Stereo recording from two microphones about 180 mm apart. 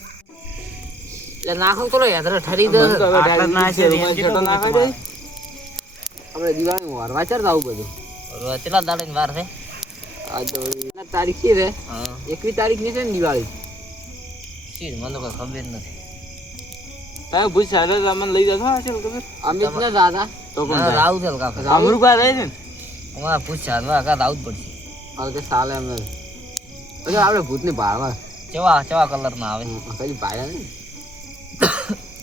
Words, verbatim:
એટલે નાખો તો યાર ઠરી દે આટલા નાખે રૂપિયા નાખે દે આપણે દિવાળી વાર વાચર આવું બધું કેટલા દાડે વાર છે આ તો તારીખ છે હા એકવીસ તારીખ ની છે ને દિવાળી શી મને કોઈ ખબર નથી તારે ભૂજ સાલે તમને લઈ જતો હશે તો અમિત ને દાદા તો પણ રાવ છે કાકા રામરૂપા રહે છે ઓમાં ભૂજ સાલવા કા રાવ પડશે હવે કે સાલે અમે અરે આપણે ભૂત ને ભાળવા કેવા કેવા કલર ના આવે કઈ ભાળ્યા ને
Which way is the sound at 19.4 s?
25° right (ahead or behind).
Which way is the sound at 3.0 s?
20° left (ahead or behind).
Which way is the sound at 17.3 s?
25° left (ahead or behind).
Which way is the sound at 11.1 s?
15° right (ahead or behind).